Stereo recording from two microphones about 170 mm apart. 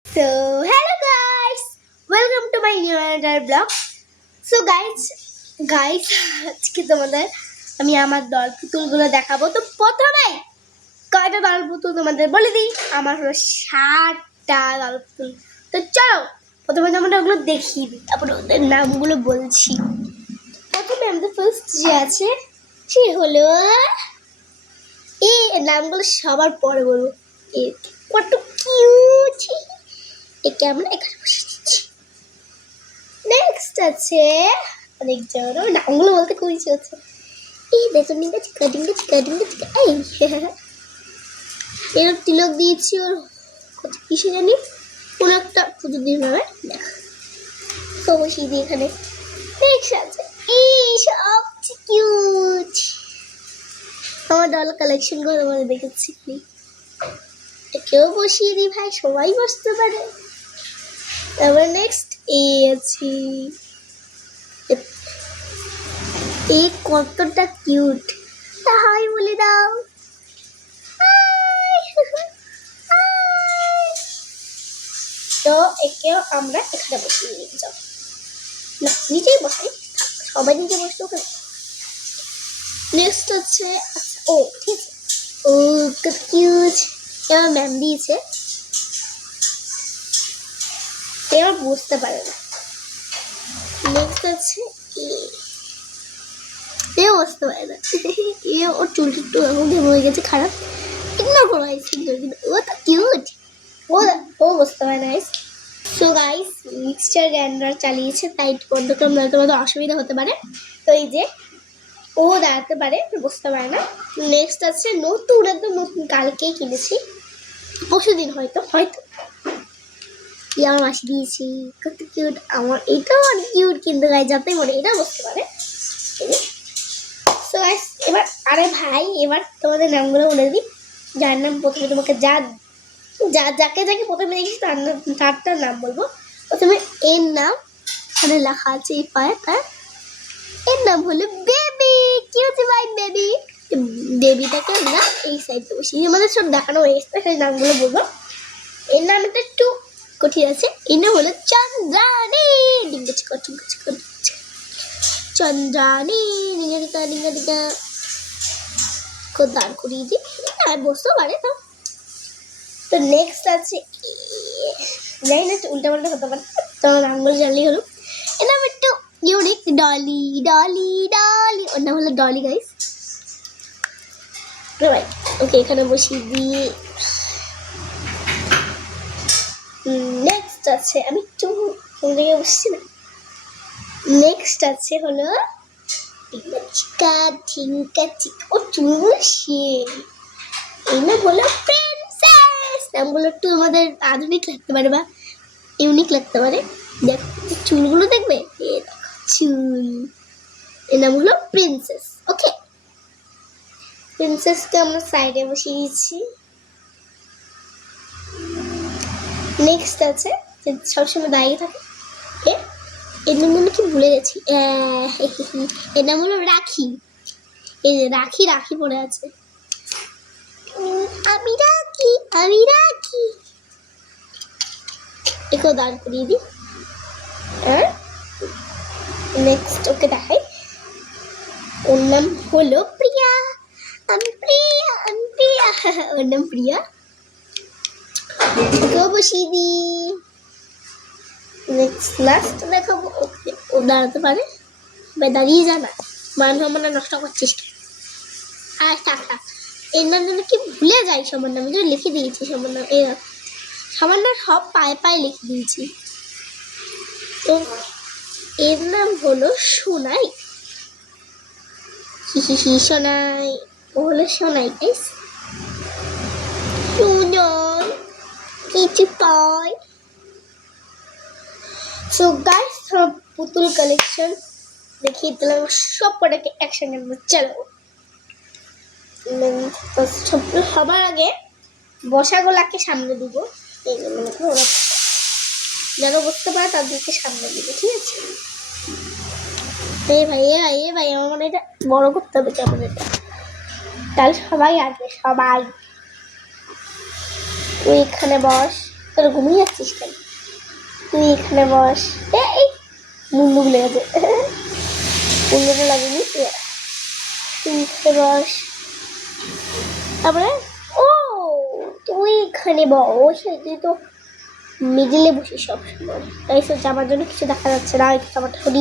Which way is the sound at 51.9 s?
25° right (ahead or behind).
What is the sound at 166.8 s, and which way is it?
A child's voice, 20° right (ahead or behind).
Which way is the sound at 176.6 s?
25° right (ahead or behind).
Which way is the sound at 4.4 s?
20° right (ahead or behind).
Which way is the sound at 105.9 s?
30° right (ahead or behind).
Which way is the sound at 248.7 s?
25° right (ahead or behind).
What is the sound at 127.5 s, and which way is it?
A child's voice, 20° right (ahead or behind).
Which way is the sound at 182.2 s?
20° right (ahead or behind).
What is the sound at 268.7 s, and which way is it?
Speech, 25° right (ahead or behind).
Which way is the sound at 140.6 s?
20° right (ahead or behind).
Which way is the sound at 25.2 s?
20° right (ahead or behind).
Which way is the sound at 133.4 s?
15° right (ahead or behind).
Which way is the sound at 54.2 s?
15° right (ahead or behind).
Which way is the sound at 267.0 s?
30° right (ahead or behind).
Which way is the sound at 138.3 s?
20° right (ahead or behind).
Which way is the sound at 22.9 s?
20° right (ahead or behind).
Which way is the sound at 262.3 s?
25° right (ahead or behind).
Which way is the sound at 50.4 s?
25° right (ahead or behind).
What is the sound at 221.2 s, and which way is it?
A child's voice, 25° right (ahead or behind).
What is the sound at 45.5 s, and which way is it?
A child's voice, 20° right (ahead or behind).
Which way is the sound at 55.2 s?
30° right (ahead or behind).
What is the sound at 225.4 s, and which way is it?
A child's voice, 25° right (ahead or behind).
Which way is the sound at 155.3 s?
25° right (ahead or behind).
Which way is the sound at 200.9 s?
25° right (ahead or behind).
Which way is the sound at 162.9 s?
15° right (ahead or behind).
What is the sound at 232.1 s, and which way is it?
Speech, 30° right (ahead or behind).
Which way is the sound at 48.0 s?
20° right (ahead or behind).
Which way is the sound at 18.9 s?
45° right (ahead or behind).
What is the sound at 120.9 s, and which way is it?
A child's voice, 15° right (ahead or behind).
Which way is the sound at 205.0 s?
20° right (ahead or behind).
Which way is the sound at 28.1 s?
20° right (ahead or behind).